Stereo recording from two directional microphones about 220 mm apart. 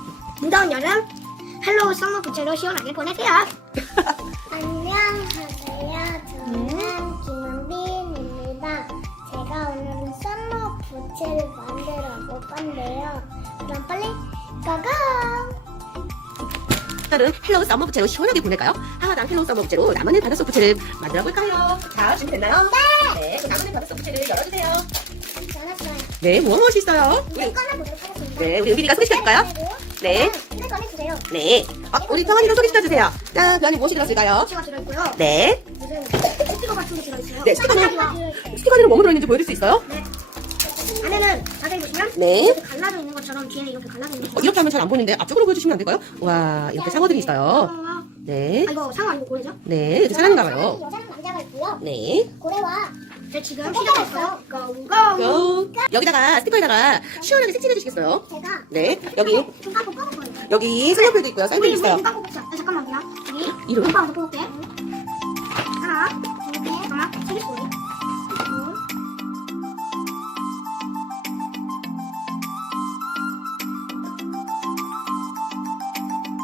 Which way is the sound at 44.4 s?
35° right (ahead or behind).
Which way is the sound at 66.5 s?
Centre (ahead or behind).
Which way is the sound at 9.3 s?
Centre (ahead or behind).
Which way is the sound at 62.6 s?
15° right (ahead or behind).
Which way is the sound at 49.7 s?
45° right (ahead or behind).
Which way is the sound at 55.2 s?
25° right (ahead or behind).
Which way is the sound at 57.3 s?
45° right (ahead or behind).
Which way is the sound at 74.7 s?
Centre (ahead or behind).